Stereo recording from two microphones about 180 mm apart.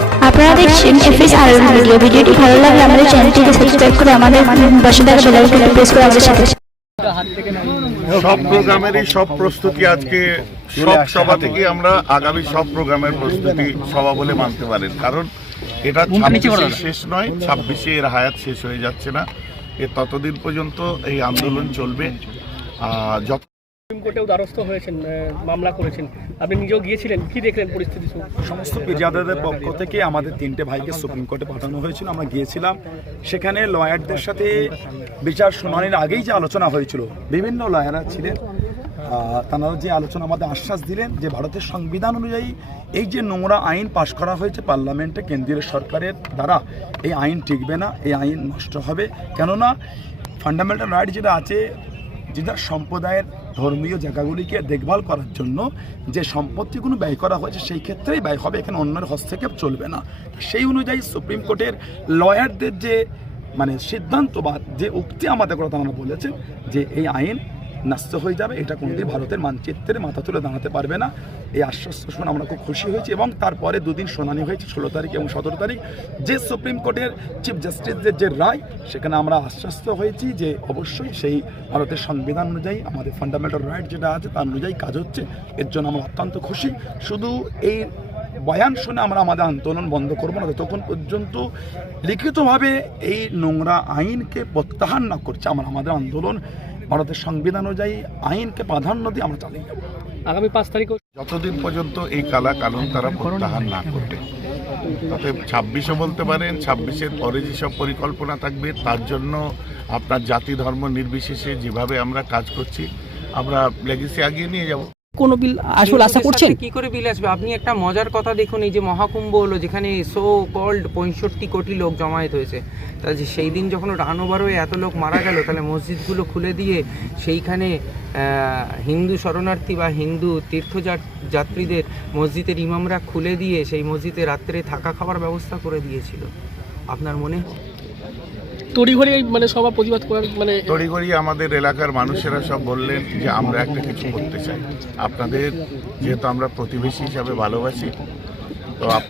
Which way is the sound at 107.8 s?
5° right (ahead or behind).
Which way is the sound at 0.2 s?
Centre (ahead or behind).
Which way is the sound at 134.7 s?
15° right (ahead or behind).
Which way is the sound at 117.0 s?
10° right (ahead or behind).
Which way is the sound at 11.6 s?
Centre (ahead or behind).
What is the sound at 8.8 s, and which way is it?
Speech, centre (ahead or behind).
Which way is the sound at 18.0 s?
10° right (ahead or behind).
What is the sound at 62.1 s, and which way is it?
Speech, 5° right (ahead or behind).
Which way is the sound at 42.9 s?
15° right (ahead or behind).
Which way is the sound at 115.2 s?
35° right (ahead or behind).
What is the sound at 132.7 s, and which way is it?
Speech, 5° right (ahead or behind).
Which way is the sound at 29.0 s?
Centre (ahead or behind).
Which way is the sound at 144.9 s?
5° right (ahead or behind).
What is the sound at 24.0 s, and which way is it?
Speech, 65° left (ahead or behind).